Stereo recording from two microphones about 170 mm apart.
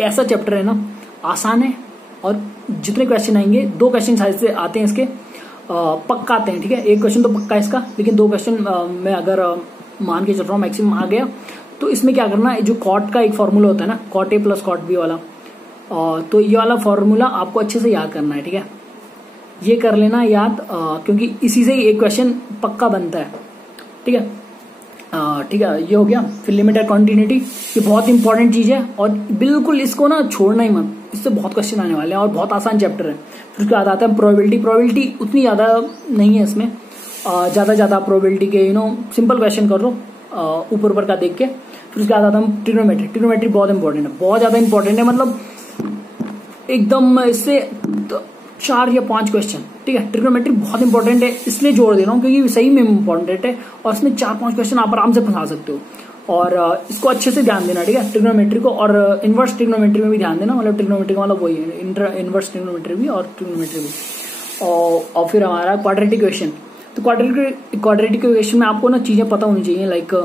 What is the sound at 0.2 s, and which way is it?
Speech, centre (ahead or behind).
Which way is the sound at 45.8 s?
20° right (ahead or behind).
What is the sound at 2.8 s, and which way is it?
Speech, 5° left (ahead or behind).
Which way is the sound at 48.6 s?
5° left (ahead or behind).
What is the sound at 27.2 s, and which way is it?
Speech, 55° right (ahead or behind).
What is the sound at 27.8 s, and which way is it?
Speech, centre (ahead or behind).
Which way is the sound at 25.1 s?
5° left (ahead or behind).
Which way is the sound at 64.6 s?
10° left (ahead or behind).